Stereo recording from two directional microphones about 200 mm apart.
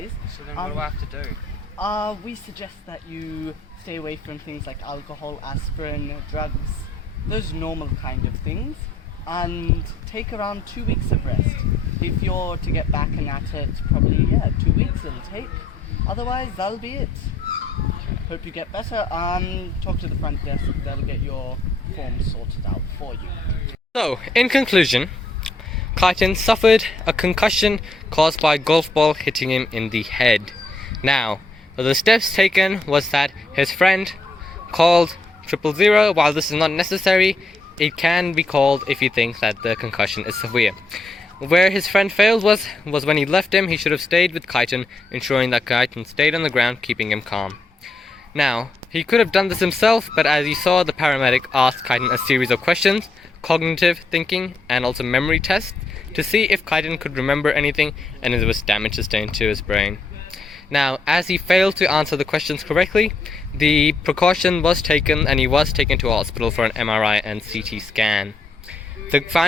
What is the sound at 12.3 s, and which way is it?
Speech, 15° left (ahead or behind).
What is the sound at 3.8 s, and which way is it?
Speech, 15° left (ahead or behind).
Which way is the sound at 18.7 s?
25° left (ahead or behind).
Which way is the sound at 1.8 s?
10° left (ahead or behind).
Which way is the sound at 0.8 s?
Centre (ahead or behind).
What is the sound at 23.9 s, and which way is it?
Speech, centre (ahead or behind).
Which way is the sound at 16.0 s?
25° left (ahead or behind).